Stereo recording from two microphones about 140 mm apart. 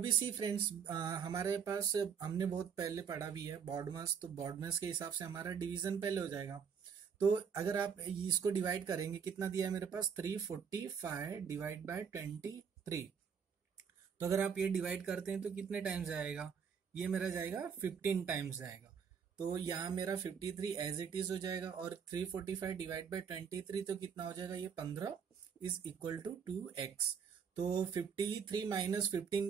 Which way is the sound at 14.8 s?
5° right (ahead or behind).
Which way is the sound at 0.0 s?
30° right (ahead or behind).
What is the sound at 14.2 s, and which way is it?
Speech, 20° right (ahead or behind).